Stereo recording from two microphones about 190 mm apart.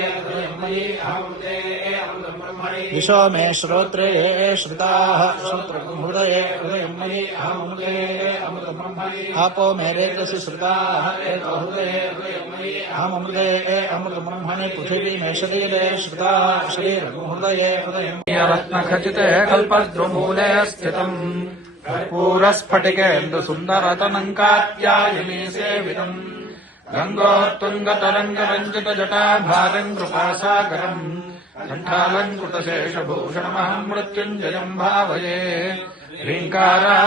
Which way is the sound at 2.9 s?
40° right (ahead or behind).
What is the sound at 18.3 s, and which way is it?
A man's voice, 10° right (ahead or behind).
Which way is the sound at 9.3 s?
40° right (ahead or behind).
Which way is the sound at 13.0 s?
40° right (ahead or behind).